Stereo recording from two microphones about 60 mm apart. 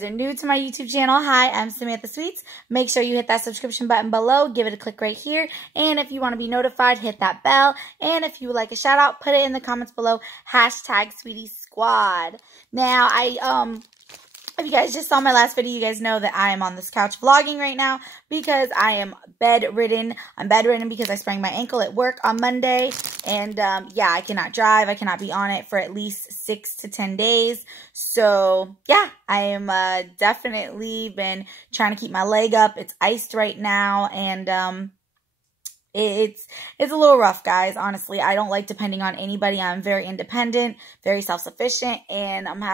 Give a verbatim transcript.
If you're new to my YouTube channel, hi, I'm Samantha Sweets. Make sure you hit that subscription button below, give it a click right here, and if you want to be notified, hit that bell, and if you would like a shout out, put it in the comments below, hashtag Sweetie Squad. Now, I, um... if you guys just saw my last video, you guys know that I am on this couch vlogging right now because I am bedridden. I'm bedridden because I sprained my ankle at work on Monday. And, um, yeah, I cannot drive. I cannot be on it for at least six to ten days. So, yeah, I am uh, definitely been trying to keep my leg up. It's iced right now. And, um... It's it's a little rough, guys. Honestly, I don't like depending on anybody. I'm very independent, very self-sufficient, and I'm having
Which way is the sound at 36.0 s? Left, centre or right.
Right.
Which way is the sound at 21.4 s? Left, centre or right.
Right.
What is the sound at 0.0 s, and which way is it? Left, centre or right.
A woman's voice, right.